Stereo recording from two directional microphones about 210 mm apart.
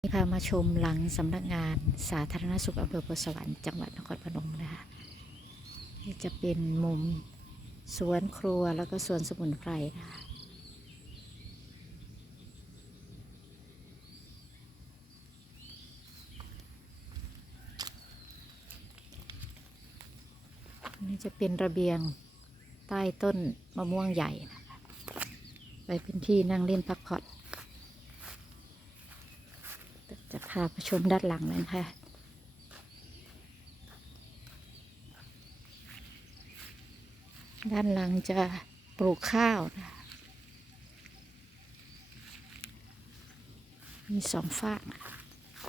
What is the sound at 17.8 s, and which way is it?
Whip, 20° right (ahead or behind).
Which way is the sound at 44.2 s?
Centre (ahead or behind).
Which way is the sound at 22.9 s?
Centre (ahead or behind).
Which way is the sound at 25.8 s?
5° right (ahead or behind).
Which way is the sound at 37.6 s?
Centre (ahead or behind).